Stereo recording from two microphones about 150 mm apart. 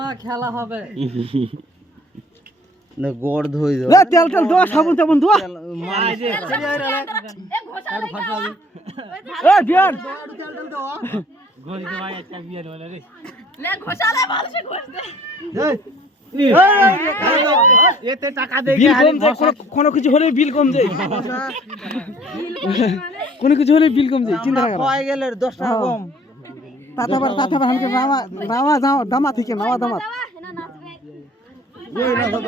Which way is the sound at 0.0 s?
25° right (ahead or behind).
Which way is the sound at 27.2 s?
30° left (ahead or behind).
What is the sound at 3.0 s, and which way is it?
A man's voice, 10° right (ahead or behind).